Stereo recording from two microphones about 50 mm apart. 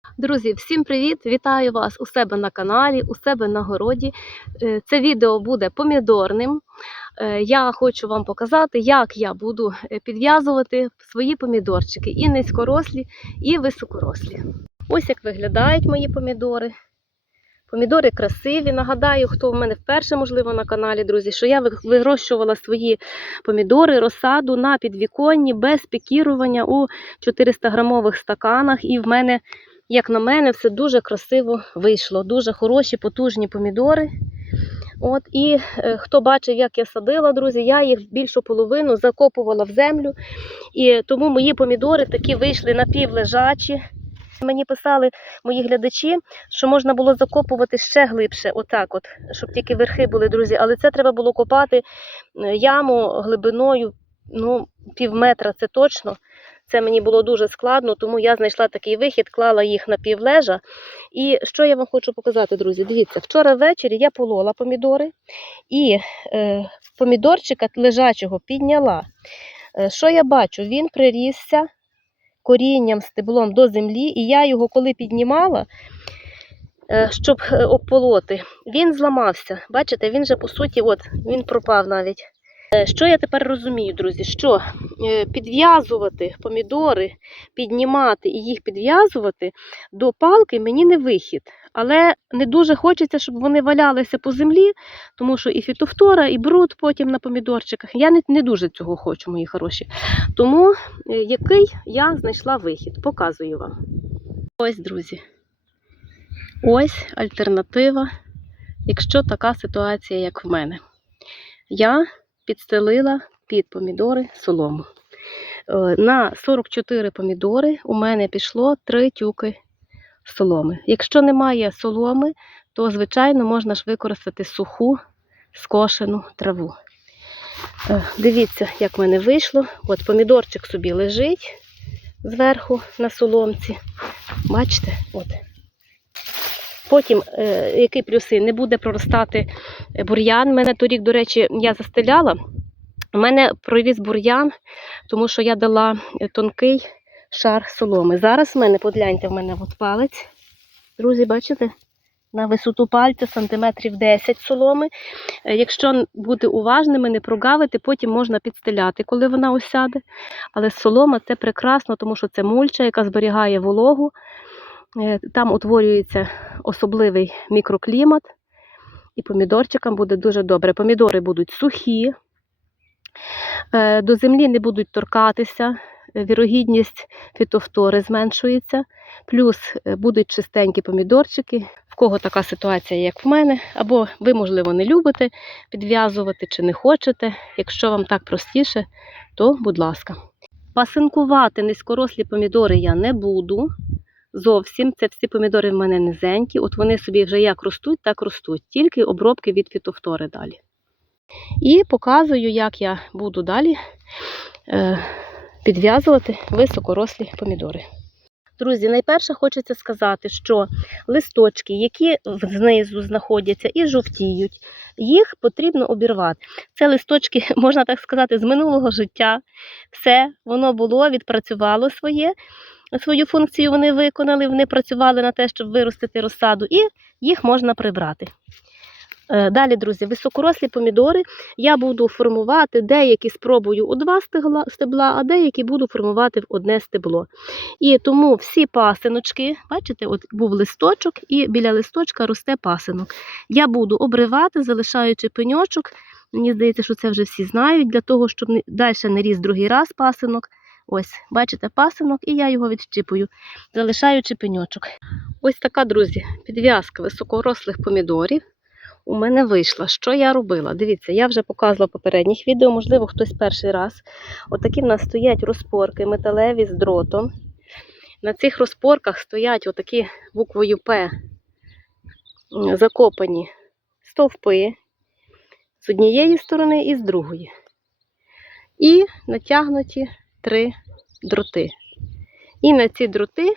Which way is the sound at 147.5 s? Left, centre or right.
Right.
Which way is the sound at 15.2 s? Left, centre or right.
Left.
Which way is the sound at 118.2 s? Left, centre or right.
Centre.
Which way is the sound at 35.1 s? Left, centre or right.
Left.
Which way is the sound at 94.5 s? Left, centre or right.
Centre.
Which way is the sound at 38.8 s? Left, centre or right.
Centre.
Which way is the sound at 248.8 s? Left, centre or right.
Right.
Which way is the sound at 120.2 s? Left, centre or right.
Left.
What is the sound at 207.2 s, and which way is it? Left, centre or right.
Speech, right.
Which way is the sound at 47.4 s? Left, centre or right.
Right.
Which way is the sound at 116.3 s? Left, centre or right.
Right.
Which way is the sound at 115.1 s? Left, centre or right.
Right.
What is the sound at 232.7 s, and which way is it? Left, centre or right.
Speech, right.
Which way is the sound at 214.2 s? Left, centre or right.
Right.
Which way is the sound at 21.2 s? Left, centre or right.
Centre.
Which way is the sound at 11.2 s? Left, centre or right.
Left.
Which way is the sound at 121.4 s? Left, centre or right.
Centre.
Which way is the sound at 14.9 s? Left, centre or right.
Left.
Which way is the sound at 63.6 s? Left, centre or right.
Right.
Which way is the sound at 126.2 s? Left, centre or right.
Right.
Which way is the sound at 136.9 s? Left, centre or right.
Right.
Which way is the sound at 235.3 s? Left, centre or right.
Right.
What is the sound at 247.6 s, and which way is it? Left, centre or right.
Speech, right.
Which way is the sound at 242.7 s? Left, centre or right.
Right.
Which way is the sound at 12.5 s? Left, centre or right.
Centre.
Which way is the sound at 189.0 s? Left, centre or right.
Centre.